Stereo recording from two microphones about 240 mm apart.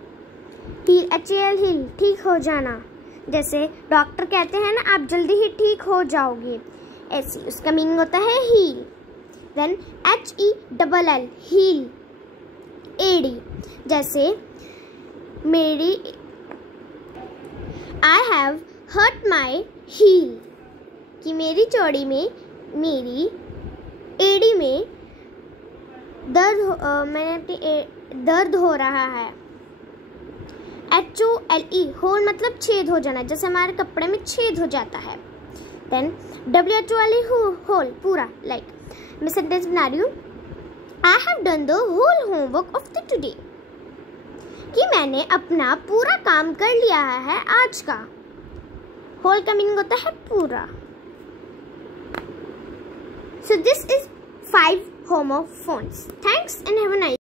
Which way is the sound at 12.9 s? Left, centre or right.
Centre.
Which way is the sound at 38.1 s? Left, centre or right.
Centre.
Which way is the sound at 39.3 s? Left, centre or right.
Centre.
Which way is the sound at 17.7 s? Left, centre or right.
Centre.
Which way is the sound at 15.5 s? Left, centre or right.
Centre.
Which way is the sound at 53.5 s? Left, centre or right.
Centre.